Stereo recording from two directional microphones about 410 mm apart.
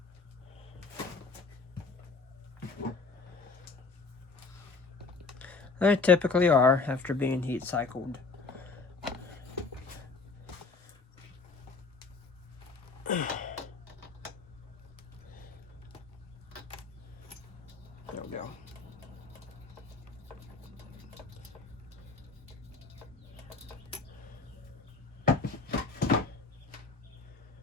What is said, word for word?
They typically are after being heat cycled. There we go.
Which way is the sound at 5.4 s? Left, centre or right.
Centre.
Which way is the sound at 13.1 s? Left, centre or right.
Centre.